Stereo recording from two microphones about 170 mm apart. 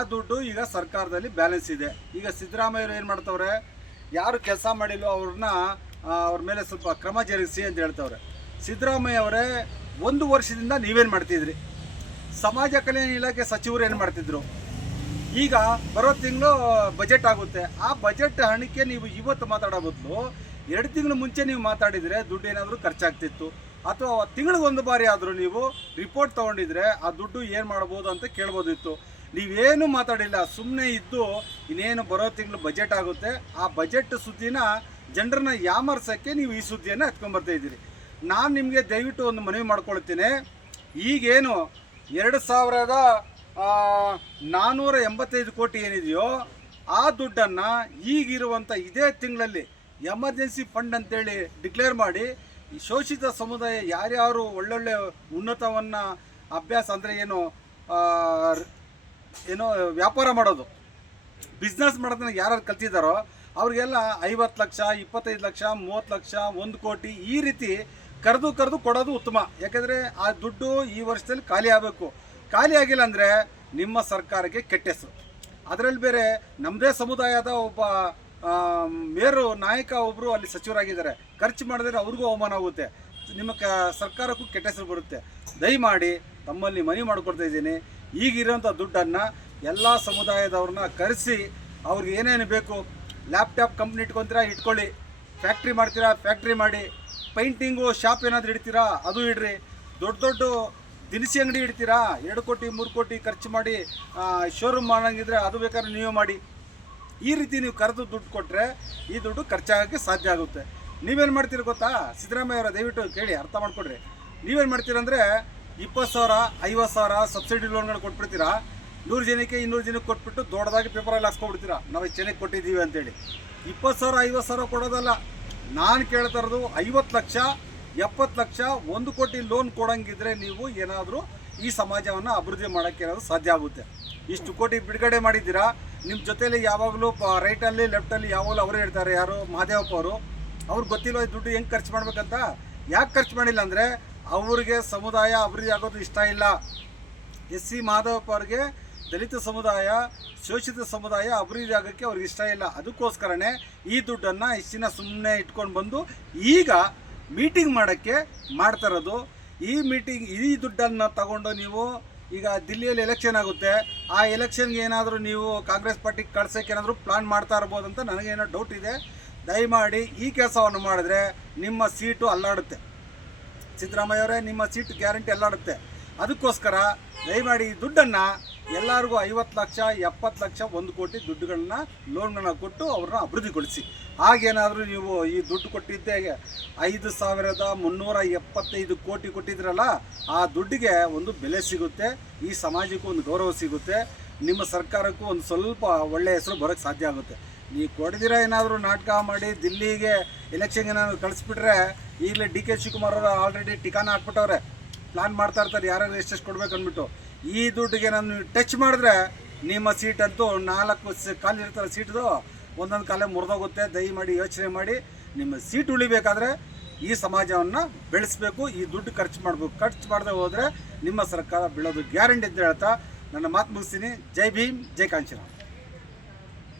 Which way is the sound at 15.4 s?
15° right (ahead or behind).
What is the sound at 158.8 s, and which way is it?
A man's voice, 20° right (ahead or behind).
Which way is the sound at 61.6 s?
15° right (ahead or behind).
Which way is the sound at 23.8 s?
15° right (ahead or behind).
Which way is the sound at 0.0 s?
15° right (ahead or behind).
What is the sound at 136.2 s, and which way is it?
Speech, 15° right (ahead or behind).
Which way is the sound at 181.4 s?
15° right (ahead or behind).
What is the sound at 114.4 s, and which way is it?
A man's voice, 15° right (ahead or behind).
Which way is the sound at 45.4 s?
15° right (ahead or behind).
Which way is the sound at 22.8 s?
15° right (ahead or behind).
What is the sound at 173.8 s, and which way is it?
Speech, 15° right (ahead or behind).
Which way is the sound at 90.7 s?
15° right (ahead or behind).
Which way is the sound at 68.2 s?
15° right (ahead or behind).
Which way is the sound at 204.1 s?
15° right (ahead or behind).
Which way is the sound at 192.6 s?
15° right (ahead or behind).